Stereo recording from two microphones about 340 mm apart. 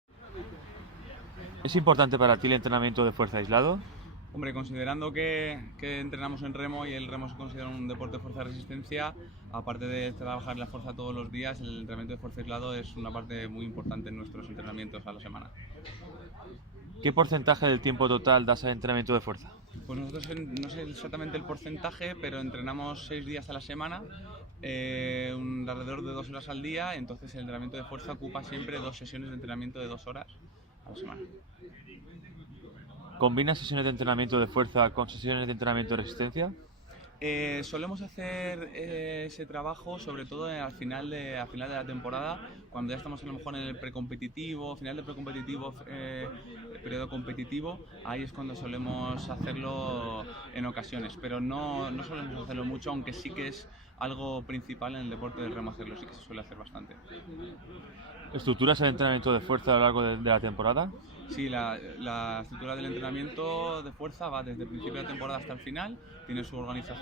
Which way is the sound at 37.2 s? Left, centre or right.
Centre.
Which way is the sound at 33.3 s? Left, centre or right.
Centre.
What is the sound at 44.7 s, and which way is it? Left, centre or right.
Speech, centre.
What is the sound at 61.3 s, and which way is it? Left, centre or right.
Speech, centre.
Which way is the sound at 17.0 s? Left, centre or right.
Centre.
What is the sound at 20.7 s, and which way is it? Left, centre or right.
Speech, centre.